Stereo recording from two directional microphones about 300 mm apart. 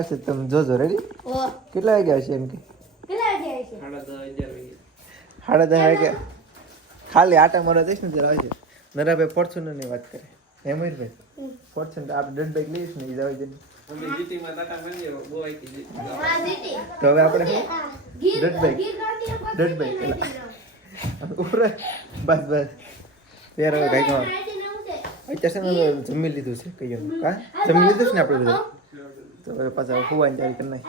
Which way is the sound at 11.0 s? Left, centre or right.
Right.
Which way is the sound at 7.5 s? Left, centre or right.
Right.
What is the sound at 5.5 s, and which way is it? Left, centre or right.
Speech, centre.